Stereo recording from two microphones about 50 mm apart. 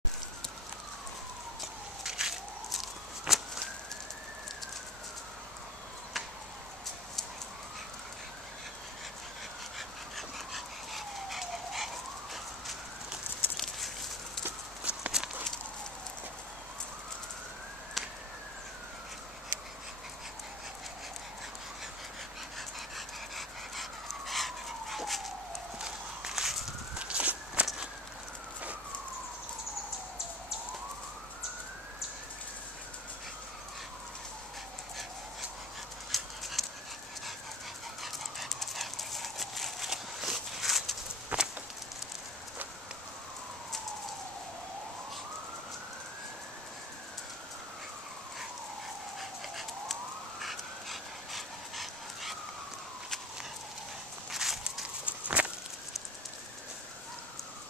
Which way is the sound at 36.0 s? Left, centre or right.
Centre.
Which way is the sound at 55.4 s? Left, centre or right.
Right.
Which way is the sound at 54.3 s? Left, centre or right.
Centre.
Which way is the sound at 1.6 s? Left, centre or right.
Centre.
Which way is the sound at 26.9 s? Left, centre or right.
Right.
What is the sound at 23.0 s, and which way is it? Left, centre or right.
Dog, centre.